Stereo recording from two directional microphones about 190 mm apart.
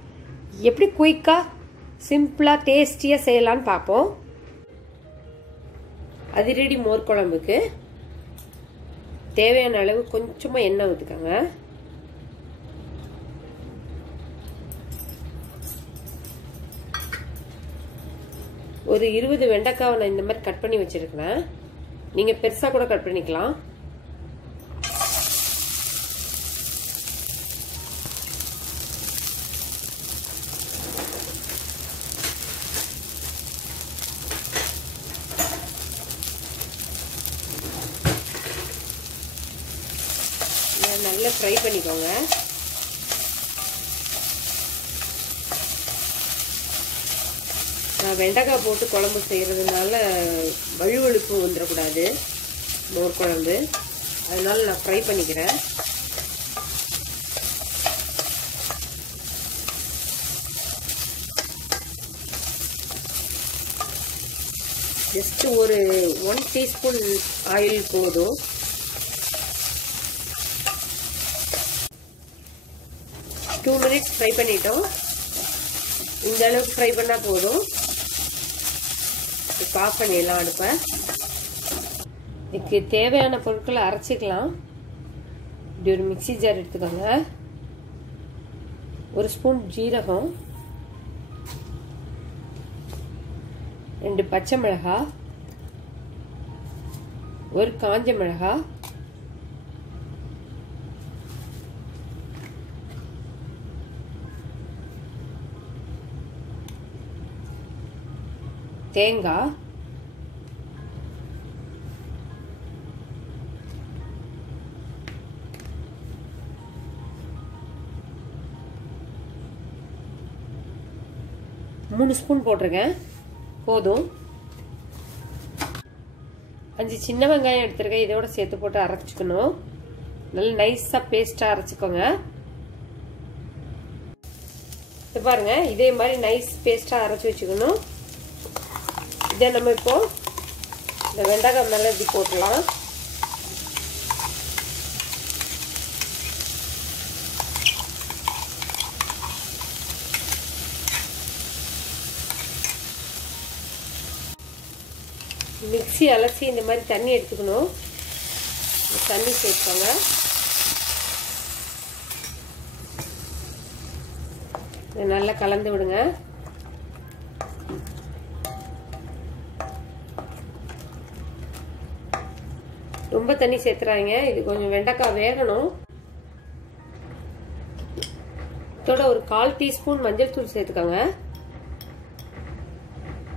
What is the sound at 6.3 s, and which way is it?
A woman's voice, 45° left (ahead or behind).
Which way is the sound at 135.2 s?
30° left (ahead or behind).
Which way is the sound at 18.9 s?
35° left (ahead or behind).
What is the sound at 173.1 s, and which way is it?
A woman's voice, 40° left (ahead or behind).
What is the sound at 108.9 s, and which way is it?
Speech, 40° right (ahead or behind).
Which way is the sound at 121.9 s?
40° right (ahead or behind).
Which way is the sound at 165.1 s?
35° left (ahead or behind).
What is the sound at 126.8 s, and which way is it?
A woman's voice, 35° right (ahead or behind).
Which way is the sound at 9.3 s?
40° left (ahead or behind).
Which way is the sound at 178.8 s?
30° left (ahead or behind).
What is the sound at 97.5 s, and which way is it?
A woman's voice, 40° right (ahead or behind).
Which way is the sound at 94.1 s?
40° right (ahead or behind).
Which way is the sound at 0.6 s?
Centre (ahead or behind).